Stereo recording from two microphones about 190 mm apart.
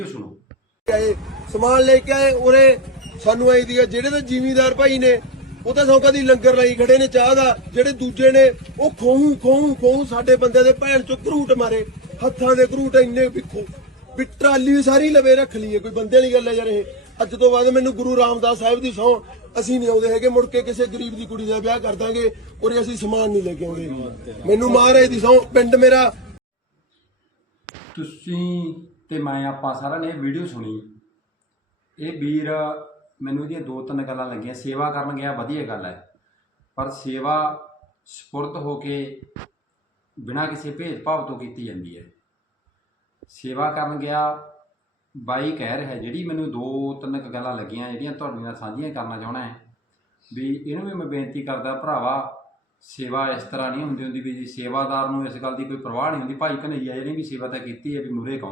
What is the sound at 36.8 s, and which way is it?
Speech, 40° left (ahead or behind).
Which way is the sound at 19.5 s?
Centre (ahead or behind).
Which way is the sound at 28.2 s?
15° left (ahead or behind).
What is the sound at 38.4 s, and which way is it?
Speech, 40° left (ahead or behind).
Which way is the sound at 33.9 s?
40° left (ahead or behind).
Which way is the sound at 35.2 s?
15° left (ahead or behind).